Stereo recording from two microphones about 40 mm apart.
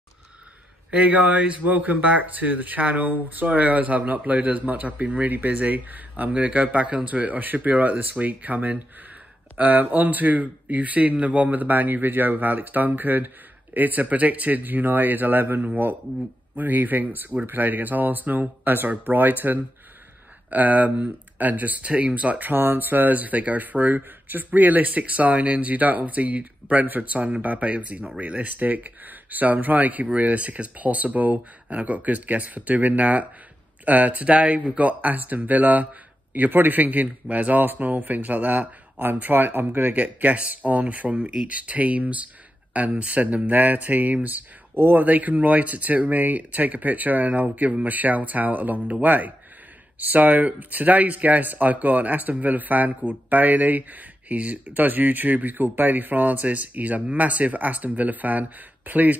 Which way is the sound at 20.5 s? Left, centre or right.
Right.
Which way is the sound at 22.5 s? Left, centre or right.
Right.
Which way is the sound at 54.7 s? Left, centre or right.
Right.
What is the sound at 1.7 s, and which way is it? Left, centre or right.
A man's voice, right.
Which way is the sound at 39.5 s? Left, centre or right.
Right.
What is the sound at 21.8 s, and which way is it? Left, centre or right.
Speech, right.